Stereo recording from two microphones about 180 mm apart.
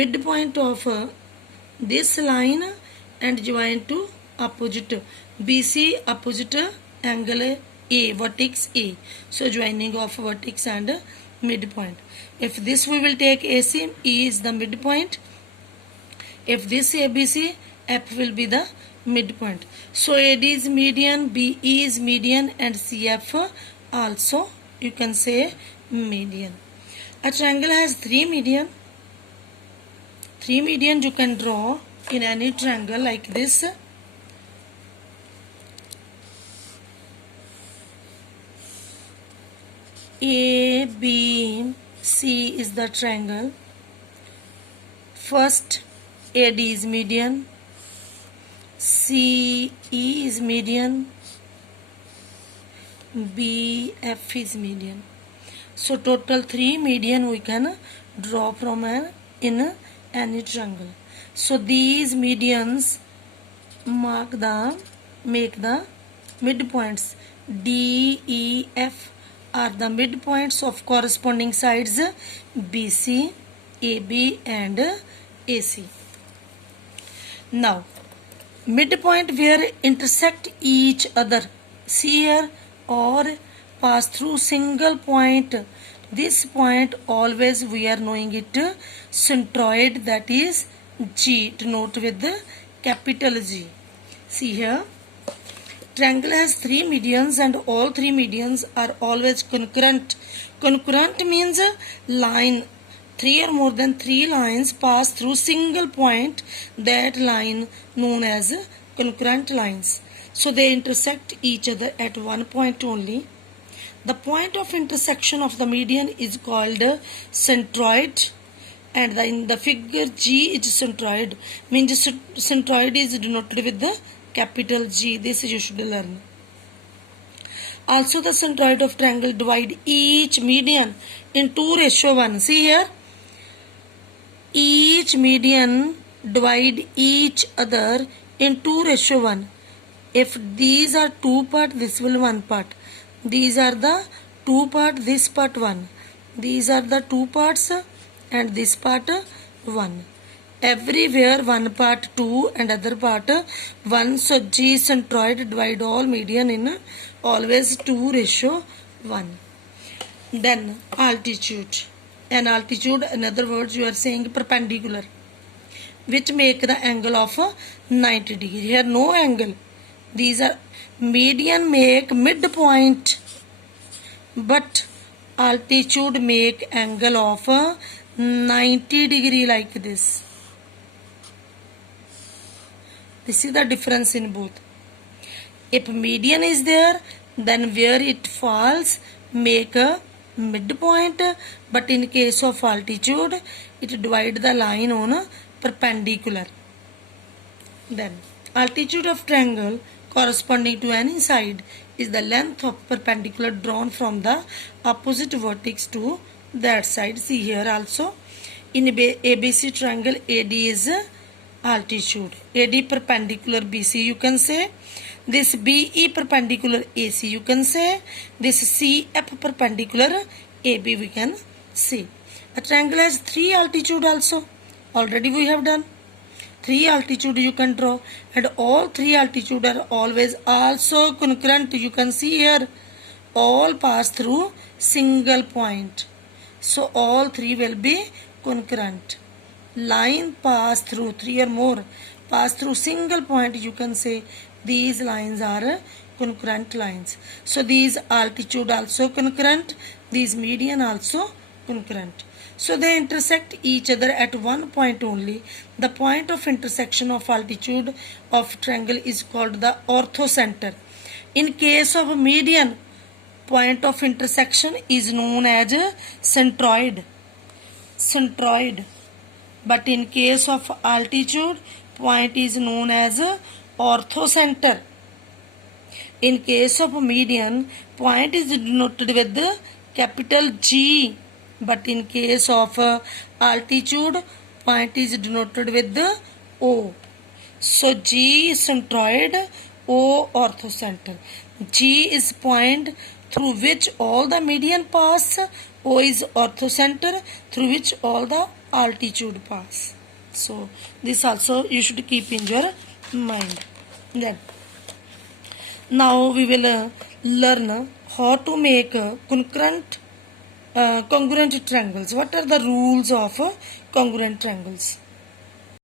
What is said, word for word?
midpoint of this line and join to opposite B C opposite angle A, vertex A. So joining of vertex and midpoint. If this we will take A C, E is the midpoint. If this A B C, F will be the midpoint. So A D is median, B E is median, and C F also you can say median. A triangle has three median. Three median you can draw in any triangle like this. A, B, C is the triangle. First A D is median, C, E is median, B, F is median. So total three median we can draw from a, in any triangle. So these medians mark the, make the midpoints. D, E, F are the midpoints of corresponding sides B C, A B and A C. Now midpoint where intersect each other, see here, or pass through single point. This point always we are knowing it centroid, that is G, denote with the capital G. See here, triangle has three medians and all three medians are always concurrent. Concurrent means a line, three or more than three lines pass through single point, that line known as concurrent lines. So they intersect each other at one point only. The point of intersection of the median is called centroid, and the, in the figure G is centroid, means centroid is denoted with the capital G. This you should learn. Also the centroid of triangle divide each median in two ratio one. See here, each median divide each other in two ratio one. If these are two part, this will one part. These are the two part, this part one. These are the two parts and this part one. Everywhere one part two and other part one. So G centroid divide all median in always two ratio one. Then altitude. And altitude, in other words, you are saying perpendicular, which make the angle of ninety degree. Here no angle. These are median make midpoint. but altitude make angle of ninety degree like this. This is the difference in both. If median is there, then where it falls make a midpoint, but in case of altitude it divide the line on perpendicular. Then altitude of triangle corresponding to any side is the length of perpendicular drawn from the opposite vertex to that side. See here also in A B C triangle, A D is altitude, A D perpendicular B C you can say, this B E perpendicular A C you can say, this C F perpendicular A B we can see. A triangle has three altitude also, already we have done. Three altitude you can draw, and all three altitude are always also concurrent. You can see here all pass through single point, so all three will be concurrent. Line pass through three or more pass through single point, you can say these lines are concurrent lines. So these altitude also concurrent, these median also concurrent. So they intersect each other at one point only. The point of intersection of altitude of triangle is called the orthocenter. In case of median, point of intersection is known as centroid. Centroid. But in case of altitude, point is known as orthocenter. In case of median, point is denoted with the capital G. But in case of uh, altitude, point is denoted with the O. So G is centroid, O orthocenter. G is point through which all the median pass, O is orthocenter through which all the altitude pass. So this also you should keep in your mind. Then now we will uh, learn how to make uh, concurrent Uh, congruent triangles. What are the rules of uh, congruent triangles?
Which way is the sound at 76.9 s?
65° right (ahead or behind).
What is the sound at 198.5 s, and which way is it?
Speech, 70° right (ahead or behind).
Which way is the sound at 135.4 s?
70° right (ahead or behind).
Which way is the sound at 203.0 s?
70° right (ahead or behind).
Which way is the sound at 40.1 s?
75° right (ahead or behind).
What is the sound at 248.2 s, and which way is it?
A woman's voice, 75° right (ahead or behind).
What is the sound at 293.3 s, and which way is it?
Speech, 60° right (ahead or behind).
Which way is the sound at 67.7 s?
70° right (ahead or behind).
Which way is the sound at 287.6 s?
55° right (ahead or behind).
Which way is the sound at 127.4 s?
55° right (ahead or behind).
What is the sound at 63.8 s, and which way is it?
Speech, 65° right (ahead or behind).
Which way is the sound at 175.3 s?
65° right (ahead or behind).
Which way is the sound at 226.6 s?
65° right (ahead or behind).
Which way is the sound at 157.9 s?
70° right (ahead or behind).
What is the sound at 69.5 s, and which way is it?
Speech, 70° right (ahead or behind).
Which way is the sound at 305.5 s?
50° right (ahead or behind).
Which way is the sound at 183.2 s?
70° right (ahead or behind).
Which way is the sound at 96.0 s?
65° right (ahead or behind).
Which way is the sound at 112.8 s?
50° right (ahead or behind).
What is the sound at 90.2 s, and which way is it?
A woman's voice, 70° right (ahead or behind).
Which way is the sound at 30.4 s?
60° right (ahead or behind).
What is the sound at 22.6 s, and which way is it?
A woman's voice, 65° right (ahead or behind).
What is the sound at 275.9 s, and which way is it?
A woman's voice, 50° right (ahead or behind).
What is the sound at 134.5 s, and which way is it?
Speech, 70° right (ahead or behind).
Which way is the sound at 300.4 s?
50° right (ahead or behind).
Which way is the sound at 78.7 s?
65° right (ahead or behind).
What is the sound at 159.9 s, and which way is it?
Speech, 50° right (ahead or behind).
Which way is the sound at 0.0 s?
65° right (ahead or behind).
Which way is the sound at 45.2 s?
75° right (ahead or behind).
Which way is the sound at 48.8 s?
75° right (ahead or behind).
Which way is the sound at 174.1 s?
65° right (ahead or behind).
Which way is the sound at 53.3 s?
75° right (ahead or behind).